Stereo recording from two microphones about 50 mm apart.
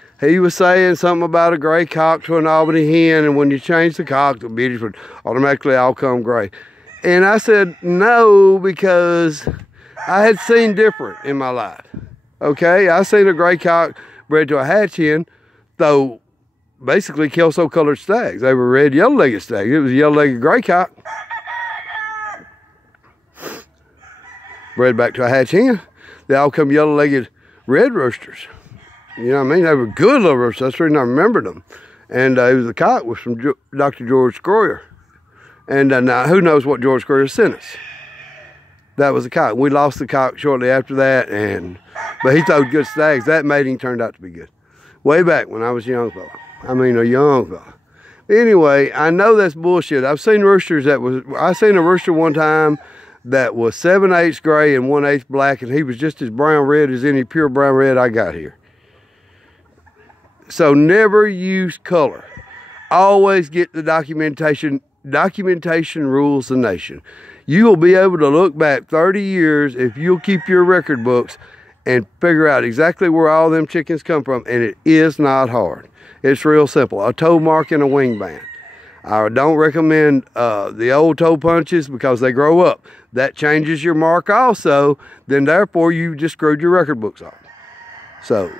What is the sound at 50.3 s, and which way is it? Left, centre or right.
Speech, right.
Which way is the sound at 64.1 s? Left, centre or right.
Right.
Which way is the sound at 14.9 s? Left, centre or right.
Centre.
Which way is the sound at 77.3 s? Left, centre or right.
Centre.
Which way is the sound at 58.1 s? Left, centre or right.
Centre.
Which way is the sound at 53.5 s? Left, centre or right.
Centre.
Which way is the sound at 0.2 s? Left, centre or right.
Centre.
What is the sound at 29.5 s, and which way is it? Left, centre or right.
Speech, centre.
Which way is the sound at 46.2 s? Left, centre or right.
Centre.